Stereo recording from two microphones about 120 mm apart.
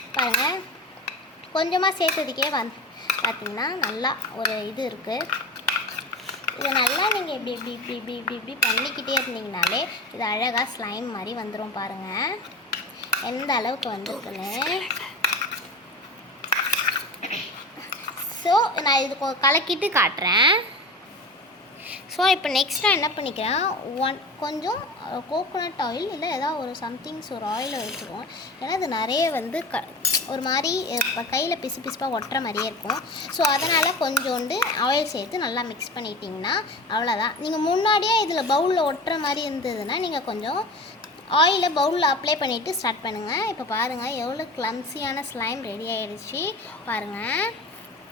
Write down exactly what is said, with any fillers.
பாருங்கள் கொஞ்சமாக சேர்த்ததுக்கே வந்து பார்த்திங்கன்னா நல்லா ஒரு இது இருக்குது. இது நல்லா நீங்கள் இப்படி இப்படி இப்படி இப்படி இப்படி இப்படி பண்ணிக்கிட்டே இருந்தீங்கனாலே இது அழகாக ஸ்லைம் மாதிரி வந்துடும். பாருங்கள் எந்த அளவுக்கு வந்துருக்குன்னு. ஸோ நான் இது கலக்கிட்டு காட்டுறேன். ஸோ இப்போ நெக்ஸ்ட் நான் என்ன பண்ணிக்கிறேன், ஒன் கொஞ்சம் கோகோனட் ஆயில் இல்லை ஏதாவது ஒரு சம்திங்ஸ் ஒரு ஆயில் வச்சுருவோம். ஏன்னா இது நிறைய வந்து க ஒரு மாதிரி இப்போ கையில் பிசு பிசுப்பாக ஒட்டுற மாதிரியே இருக்கும். ஸோ அதனால் கொஞ்சோண்டு ஆயில் சேர்த்து நல்லா மிக்ஸ் பண்ணிட்டிங்கன்னா அவ்வளோதான். நீங்கள் முன்னாடியே இதில் பவுலில் ஒட்டுற மாதிரி இருந்ததுன்னா நீங்கள் கொஞ்சம் ஆயிலை பவுலில் அப்ளை பண்ணிவிட்டு ஸ்டார்ட் பண்ணுங்கள். இப்போ பாருங்கள் எவ்வளோ கிளம்ஸியான ஸ்லைம் ரெடி ஆகிடுச்சு பாருங்கள்.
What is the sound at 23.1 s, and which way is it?
A woman's voice, 50° left (ahead or behind).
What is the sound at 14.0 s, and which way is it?
Speech, centre (ahead or behind).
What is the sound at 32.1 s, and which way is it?
A woman's voice, 35° left (ahead or behind).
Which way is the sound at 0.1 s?
35° left (ahead or behind).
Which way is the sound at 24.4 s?
35° left (ahead or behind).